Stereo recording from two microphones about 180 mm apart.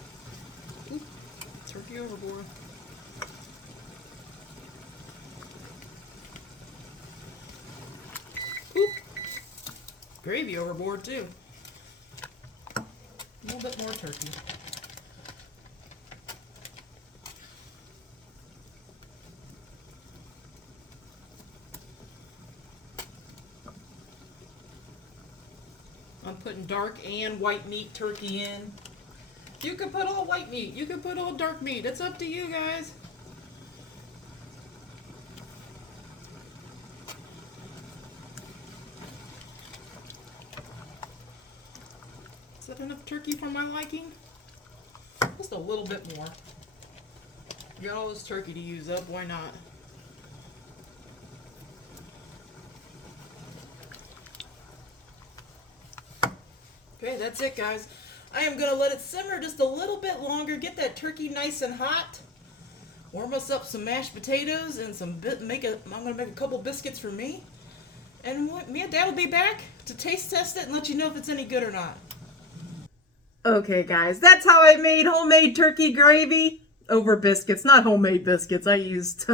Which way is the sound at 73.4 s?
20° left (ahead or behind).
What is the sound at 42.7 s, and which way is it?
Speech, 70° left (ahead or behind).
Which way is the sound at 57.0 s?
65° left (ahead or behind).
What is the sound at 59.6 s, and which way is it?
Speech, 60° left (ahead or behind).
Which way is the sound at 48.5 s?
70° left (ahead or behind).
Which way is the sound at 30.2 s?
70° left (ahead or behind).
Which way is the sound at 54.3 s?
5° left (ahead or behind).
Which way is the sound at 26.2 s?
70° left (ahead or behind).